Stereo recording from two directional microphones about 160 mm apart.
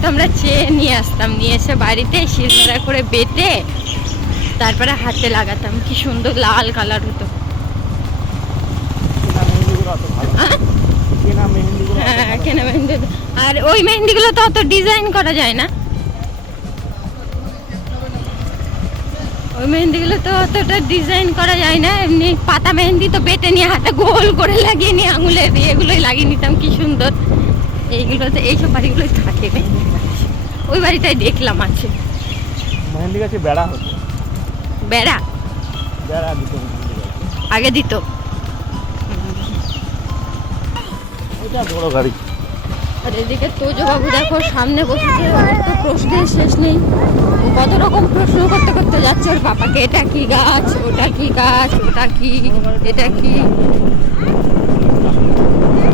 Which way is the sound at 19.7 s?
5° left (ahead or behind).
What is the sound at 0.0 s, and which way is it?
A woman's voice, 15° left (ahead or behind).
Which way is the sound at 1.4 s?
Centre (ahead or behind).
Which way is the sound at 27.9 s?
35° right (ahead or behind).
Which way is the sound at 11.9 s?
35° left (ahead or behind).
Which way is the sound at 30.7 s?
10° right (ahead or behind).